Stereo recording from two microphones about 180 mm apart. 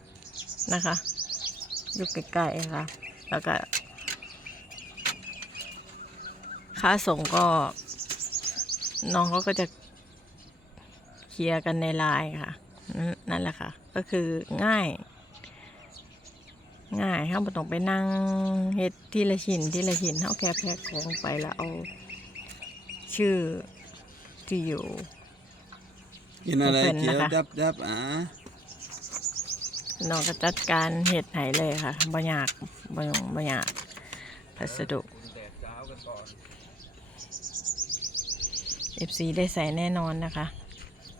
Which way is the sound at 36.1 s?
40° left (ahead or behind).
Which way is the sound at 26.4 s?
85° right.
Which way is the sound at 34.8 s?
5° left (ahead or behind).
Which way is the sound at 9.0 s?
5° left (ahead or behind).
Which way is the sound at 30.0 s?
15° left (ahead or behind).